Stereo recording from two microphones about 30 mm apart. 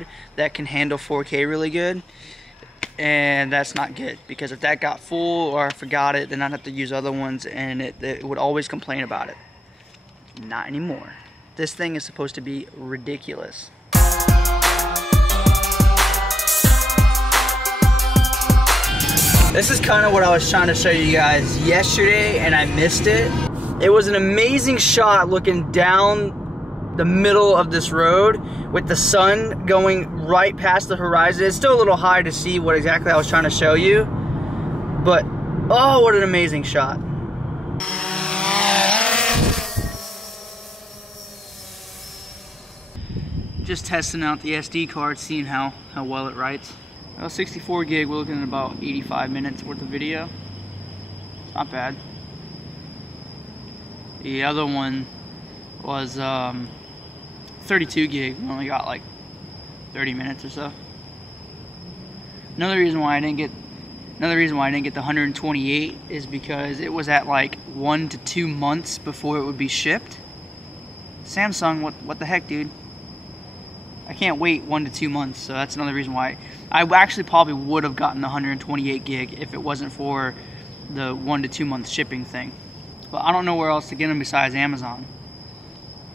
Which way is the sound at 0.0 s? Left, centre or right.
Centre.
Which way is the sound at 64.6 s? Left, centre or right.
Centre.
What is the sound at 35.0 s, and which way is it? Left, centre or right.
Speech, right.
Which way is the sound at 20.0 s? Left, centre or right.
Centre.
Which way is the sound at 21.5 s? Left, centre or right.
Centre.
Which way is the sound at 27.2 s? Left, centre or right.
Centre.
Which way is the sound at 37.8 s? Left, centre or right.
Left.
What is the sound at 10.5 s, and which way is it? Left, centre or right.
Speech, centre.